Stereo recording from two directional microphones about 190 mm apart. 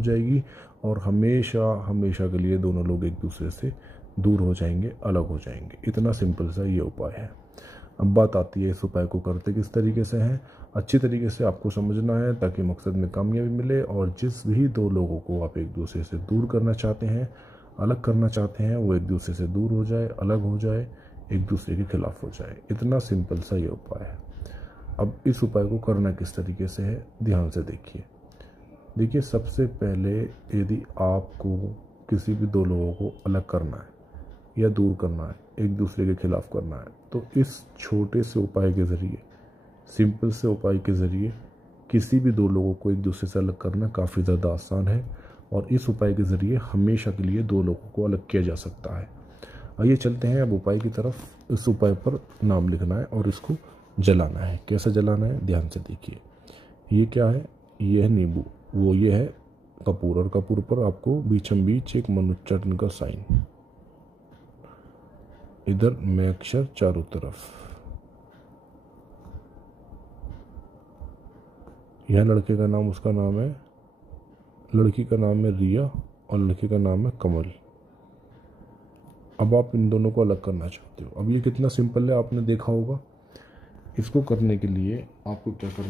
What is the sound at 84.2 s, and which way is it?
Speech, 10° left (ahead or behind).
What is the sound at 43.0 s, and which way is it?
Speech, 10° right (ahead or behind).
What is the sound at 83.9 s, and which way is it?
Speech, 5° right (ahead or behind).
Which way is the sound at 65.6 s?
30° right (ahead or behind).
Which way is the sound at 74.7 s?
30° right (ahead or behind).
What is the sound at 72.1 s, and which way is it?
A man's voice, 30° right (ahead or behind).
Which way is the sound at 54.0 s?
35° right (ahead or behind).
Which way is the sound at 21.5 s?
15° right (ahead or behind).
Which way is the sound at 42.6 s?
Centre (ahead or behind).